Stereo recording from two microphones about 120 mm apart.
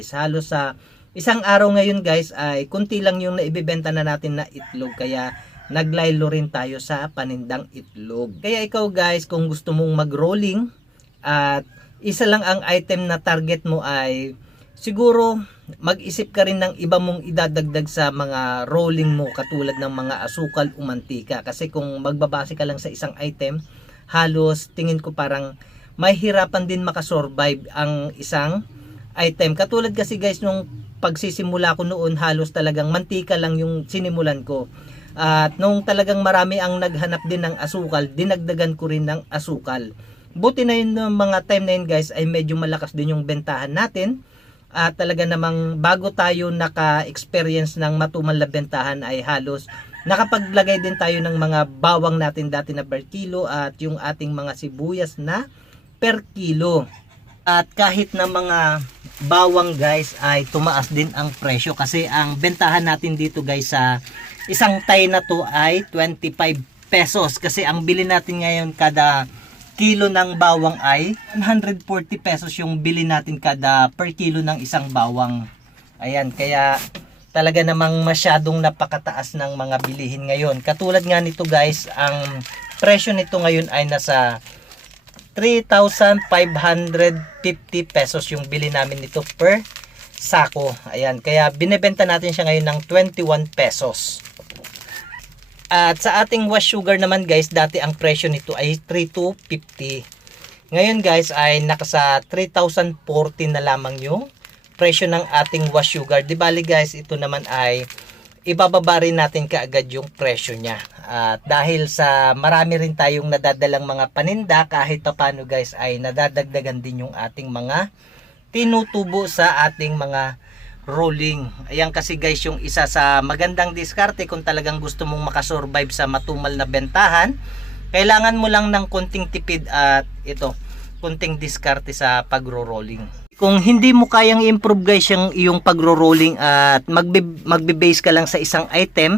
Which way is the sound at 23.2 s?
Centre (ahead or behind).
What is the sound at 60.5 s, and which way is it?
Speech, 35° right (ahead or behind).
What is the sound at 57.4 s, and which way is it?
Speech, 25° right (ahead or behind).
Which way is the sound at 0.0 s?
5° left (ahead or behind).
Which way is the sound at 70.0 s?
20° right (ahead or behind).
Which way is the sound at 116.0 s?
20° right (ahead or behind).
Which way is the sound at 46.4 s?
Centre (ahead or behind).